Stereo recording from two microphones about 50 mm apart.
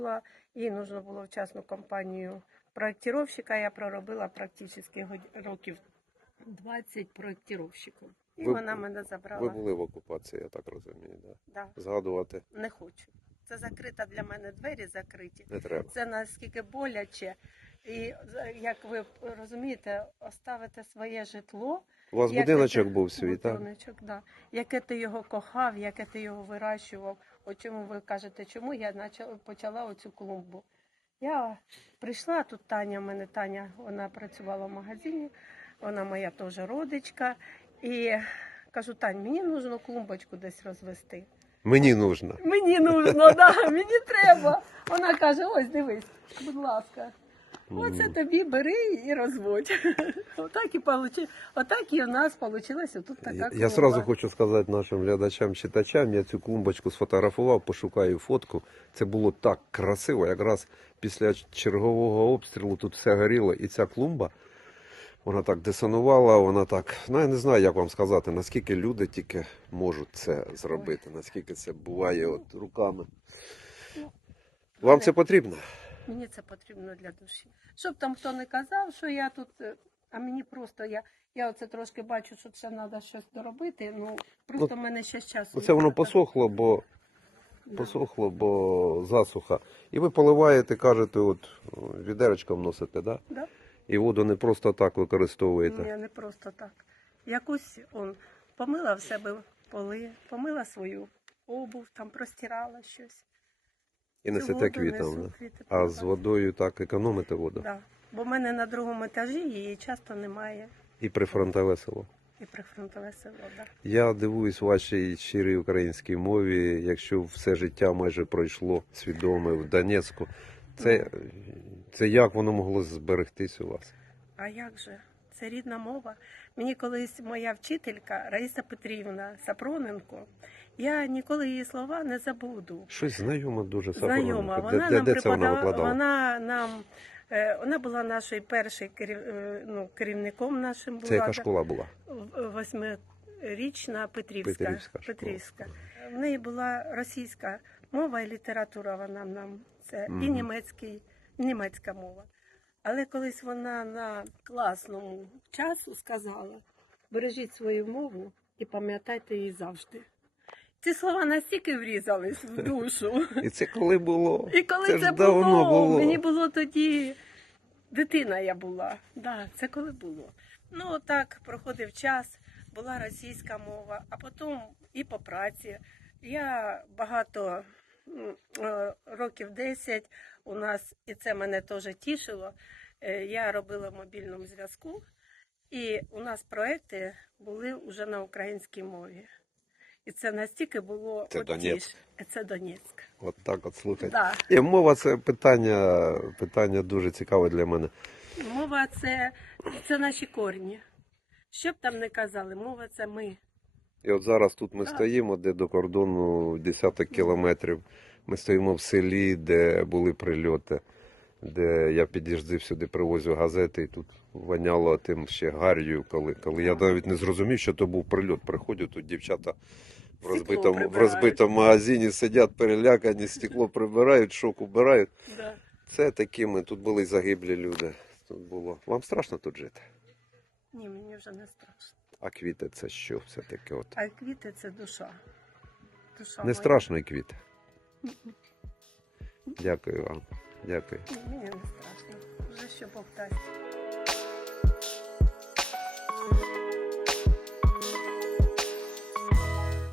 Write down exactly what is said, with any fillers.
Їй потрібно було в частну компанію проєктировщика, я проробила практично років двадцять проєктировщиком. І ви, вона мене забрала. Ви були в окупації, я так розумію, да? Да. Згадувати? Не хочу. Це закрита для мене, двері закриті. Не треба. Це наскільки боляче. І, як ви розумієте, оставити своє житло. У вас будиночок ти, був свій, так? Будиночок, так. Да. Яке ти його кохав, яке ти його вирощував. О чому ви кажете, чому я почала, почала оцю клумбу. Я прийшла, тут Таня, в мене Таня, вона працювала в магазині, вона моя теж родичка. І кажу, Тань, мені потрібно клумбочку десь розвести. Мені нужно. Мені нужно, да, мені треба. Вона каже, ось дивись, будь ласка. Оце тобі бери і розводь. Отак і, получи... Отак і у нас вийшла тут така клумба. Я одразу хочу сказати нашим глядачам, читачам, я цю клумбочку сфотографував, пошукаю фотку. Це було так красиво, якраз після чергового обстрілу тут все горіло. І ця клумба, вона так дисонувала, вона так, ну я не знаю, як вам сказати, наскільки люди тільки можуть це зробити, наскільки це буває от руками. Вам це потрібно? Мені це потрібно для душі. Щоб там хто не казав, що я тут, а мені просто, я, я оце трошки бачу, що ще треба щось доробити, ну просто в ну, мене ще часу. Це воно посохло, бо посохло, бо засуха. І ви поливаєте, кажете, от відерочком носите, да? Да. І воду не просто так використовуєте? Ні, не просто так. Якусь, он, помила в себе поли, помила свою обув, там простирала щось. І несете квітом, да? А з водою так економите воду? Так, да. Бо в мене на другому етажі її часто немає. І прифронтове село? І прифронтове село, так. Да. Я дивуюсь вашій щирій українській мові, якщо все життя майже пройшло свідоме в Донецьку. Це, це як воно могло зберегтись у вас? А як же? Це рідна мова. Мені колись моя вчителька Раїса Петрівна Сапроненко, я ніколи її слова не забуду. Щось знайома дуже Сапроненко. Знайома. Вона де, нам де преподала, вона викладала? Вона нам, вона була нашою першою керів, ну, керівником нашим. Була. Це яка школа була? Восьмирічна Петрівська. Петрівська, Петрівська. В неї була російська мова і література, вона нам це mm-hmm. і німецький, німецька мова. Але колись вона на класному часу сказала, бережіть свою мову і пам'ятайте її завжди. Ці слова настільки врізались в душу. І це коли було? І коли це, це було? було? Мені було тоді, дитина я була. Да, це коли було. Ну так, проходив час, була російська мова, а потім і по праці. Я багато років десять у нас, і це мене теж тішило, я робила в мобільному зв'язку, і у нас проекти були вже на українській мові. І це настільки було... Це Донецьк. Це Донецьк. От так от, слухайте. Да. І мова – це питання, питання дуже цікаве для мене. Мова – це, це наші корні. Що б там не казали, мова – це ми. І от зараз тут ми так. стоїмо, де до кордону десяток кілометрів. Ми стоїмо в селі, де були прильоти, де я під'їжджав сюди, привозив газети, і тут воняло тим ще гар'ю, коли, коли я навіть не зрозумів, що то був прильот. Приходять тут дівчата в розбитому, в розбитому магазині, сидять перелякані, стекло прибирають, шок убирають. Да. Це такі ми, тут були загиблі люди. Тут було. Вам страшно тут жити? Ні, мені вже не страшно. А квіти це що все-таки? От? А квіти це душа. душа не страшно і квіти? Дякую вам. Дякую. Мені не страшно. Вже що Бог дасть.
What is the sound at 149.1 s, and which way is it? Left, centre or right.
Speech, centre.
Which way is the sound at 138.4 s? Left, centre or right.
Centre.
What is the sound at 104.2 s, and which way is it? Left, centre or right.
Speech, centre.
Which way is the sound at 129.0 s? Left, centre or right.
Centre.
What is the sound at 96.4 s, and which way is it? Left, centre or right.
Speech, left.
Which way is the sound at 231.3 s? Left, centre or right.
Left.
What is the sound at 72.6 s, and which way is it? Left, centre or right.
Speech, right.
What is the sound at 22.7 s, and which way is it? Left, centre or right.
Speech, centre.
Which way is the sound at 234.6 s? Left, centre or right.
Left.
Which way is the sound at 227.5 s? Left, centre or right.
Left.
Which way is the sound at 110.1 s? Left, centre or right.
Centre.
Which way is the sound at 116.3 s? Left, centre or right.
Centre.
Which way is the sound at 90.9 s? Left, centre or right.
Centre.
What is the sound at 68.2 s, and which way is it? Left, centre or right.
Speech, centre.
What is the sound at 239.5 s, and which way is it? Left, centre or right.
Speech, centre.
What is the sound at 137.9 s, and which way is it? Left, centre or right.
Speech, left.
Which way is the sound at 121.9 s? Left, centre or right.
Left.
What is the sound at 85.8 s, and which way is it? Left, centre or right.
Speech, centre.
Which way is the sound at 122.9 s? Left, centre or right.
Centre.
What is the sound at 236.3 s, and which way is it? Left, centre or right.
Speech, centre.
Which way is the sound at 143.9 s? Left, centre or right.
Centre.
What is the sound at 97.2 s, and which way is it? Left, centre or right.
Speech, left.